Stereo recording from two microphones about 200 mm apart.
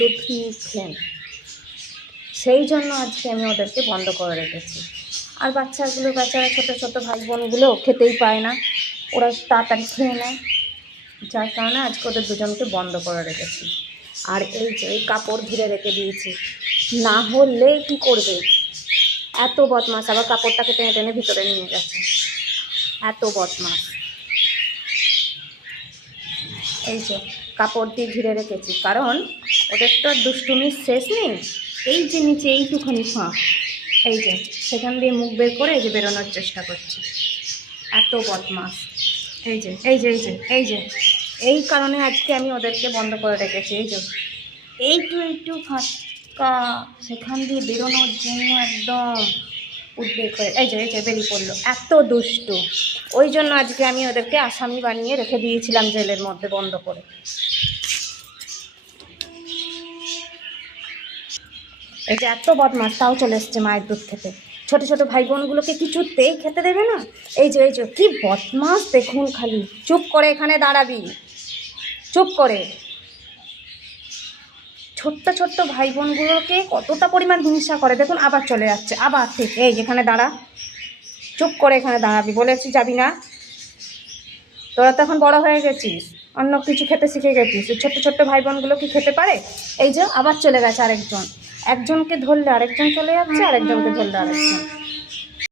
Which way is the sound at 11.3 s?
10° right (ahead or behind).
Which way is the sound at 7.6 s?
Centre (ahead or behind).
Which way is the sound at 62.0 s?
20° right (ahead or behind).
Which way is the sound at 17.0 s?
15° right (ahead or behind).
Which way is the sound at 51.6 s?
15° right (ahead or behind).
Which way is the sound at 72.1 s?
10° right (ahead or behind).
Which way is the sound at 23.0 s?
25° right (ahead or behind).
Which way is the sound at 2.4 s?
Centre (ahead or behind).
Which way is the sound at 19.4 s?
20° right (ahead or behind).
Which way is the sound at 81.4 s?
10° right (ahead or behind).